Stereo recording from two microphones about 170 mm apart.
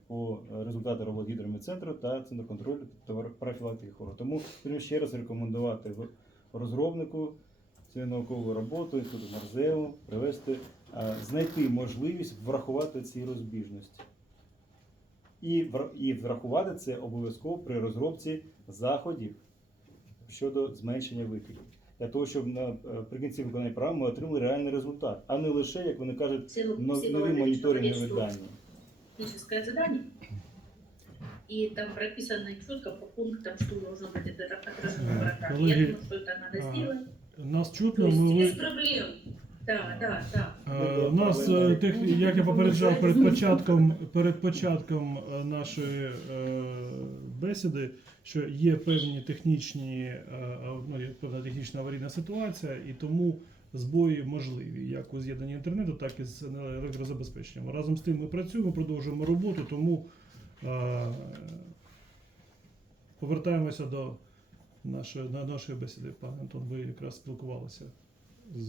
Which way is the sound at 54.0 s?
75° right (ahead or behind).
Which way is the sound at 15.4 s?
15° left (ahead or behind).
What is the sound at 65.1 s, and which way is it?
Speech, 80° right.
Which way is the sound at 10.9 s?
20° left (ahead or behind).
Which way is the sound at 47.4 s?
70° right (ahead or behind).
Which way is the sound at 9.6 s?
20° left (ahead or behind).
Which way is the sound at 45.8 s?
75° right (ahead or behind).